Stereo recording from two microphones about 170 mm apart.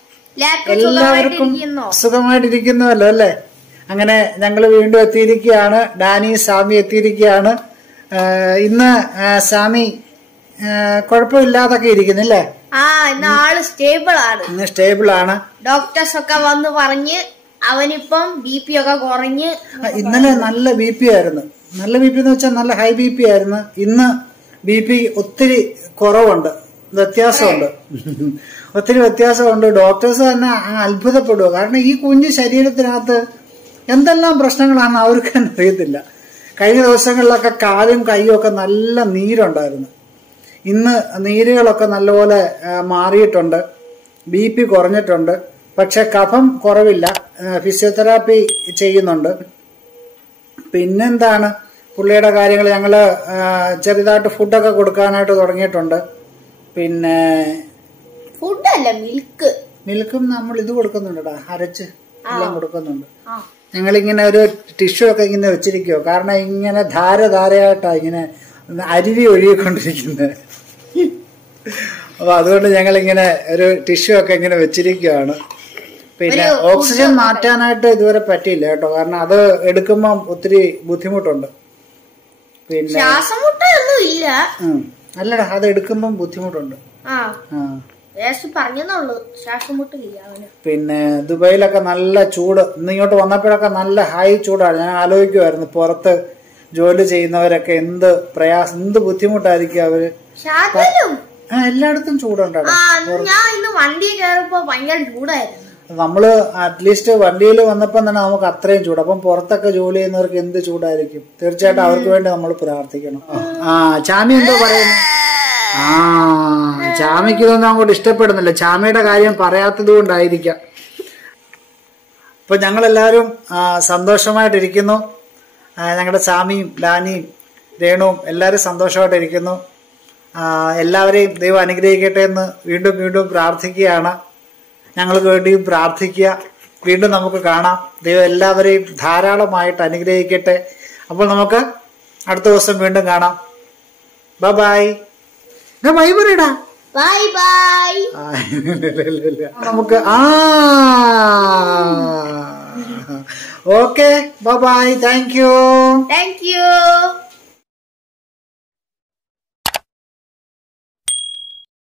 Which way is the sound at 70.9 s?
5° right (ahead or behind).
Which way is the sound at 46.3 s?
15° right (ahead or behind).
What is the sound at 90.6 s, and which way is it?
Speech, 15° right (ahead or behind).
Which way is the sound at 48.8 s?
15° right (ahead or behind).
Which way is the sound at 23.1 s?
15° right (ahead or behind).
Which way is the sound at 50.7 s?
15° right (ahead or behind).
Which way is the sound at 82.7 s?
15° right (ahead or behind).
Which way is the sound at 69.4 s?
15° right (ahead or behind).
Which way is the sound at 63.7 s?
20° right (ahead or behind).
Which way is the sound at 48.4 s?
Centre (ahead or behind).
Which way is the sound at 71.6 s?
15° right (ahead or behind).